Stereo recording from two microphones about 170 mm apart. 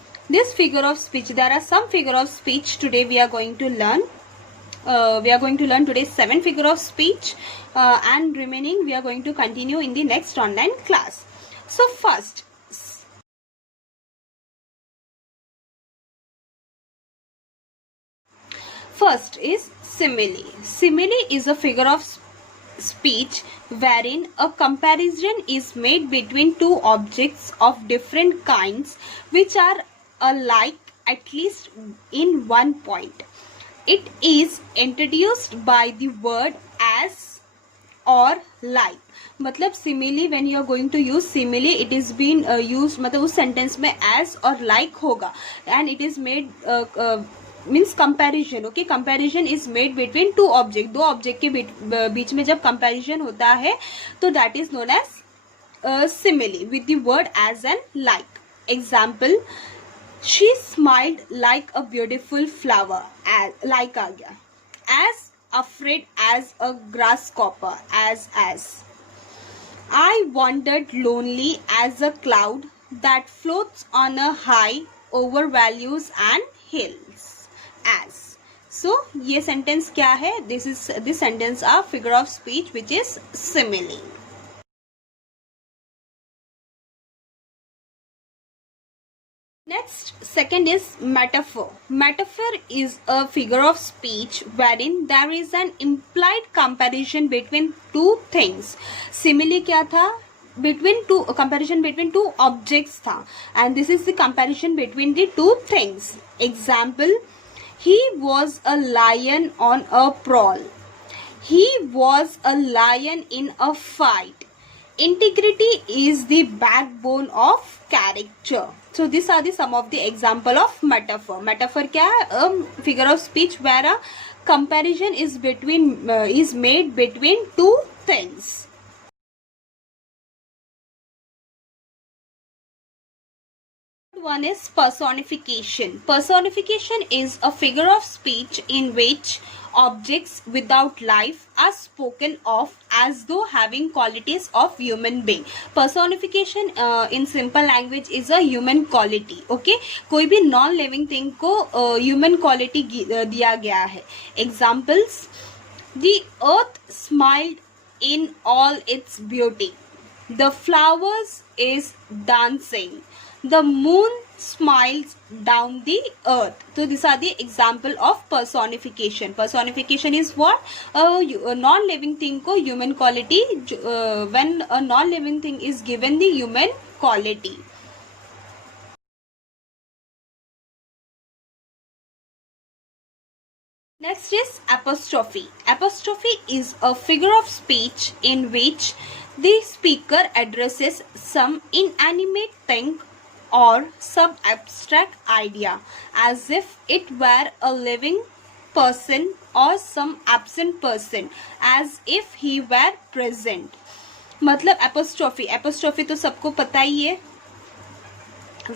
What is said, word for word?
This figure of speech, there are some figure of speech today we are going to learn. Uh, we are going to learn today seven figure of speech uh, and remaining we are going to continue in the next online class. So first, first is simile. Simile is a figure of speech wherein a comparison is made between two objects of different kinds which are alike at least in one point. It is introduced by the word as or like. मतलब simile, when you are going to use simile, it is been uh, used, मतलब उस sentence में as or like होगा, and it is made uh, uh, means comparison. Okay, comparison is made between two objects. दो object के बीच में जब comparison होता है तो that is known as uh, simile with the word as and like. Example, she smiled like a beautiful flower. As like आ गया. As afraid as a grasshopper. As as. I wandered lonely as a cloud that floats on a high over valleys and hills. As. So ये sentence क्या है? This is this sentence a figure of speech which is simile. Next, second is metaphor. Metaphor is a figure of speech wherein there is an implied comparison between two things. Simile क्या था? Between two, a comparison between two objects था, and this is the comparison between the two things. Example, he was a lion on a prowl. He was a lion in a fight. Integrity is the backbone of character. So these are the some of the example of metaphor. Metaphor क्या है? A figure of speech where a comparison is between uh, is made between two things. One is personification. Personification is a figure of speech in which objects without life are spoken of as though having qualities of human being. Personification uh, in simple language is a human quality. Okay, कोई भी non living thing को uh, human quality uh, दिया गया है. Examples, the earth smiled in all its beauty. The flowers is dancing. The moon smiles down the earth. So these are the example of personification. Personification is what? Uh, a non-living thing ko human quality. Uh, when a non-living thing is given the human quality. Next is apostrophe. Apostrophe is a figure of speech in which the speaker addresses some inanimate thing or some abstract idea as if it were a living person or some absent person, as if he were present. मतलब apostrophe, apostrophe तो सबको पता ही है.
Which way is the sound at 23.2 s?
35° left (ahead or behind).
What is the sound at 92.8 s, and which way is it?
Speech, 30° left (ahead or behind).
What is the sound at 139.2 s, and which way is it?
A woman's voice, 35° left (ahead or behind).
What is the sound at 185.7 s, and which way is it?
Speech, 35° left (ahead or behind).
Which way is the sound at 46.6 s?
30° left (ahead or behind).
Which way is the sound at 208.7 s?
35° left (ahead or behind).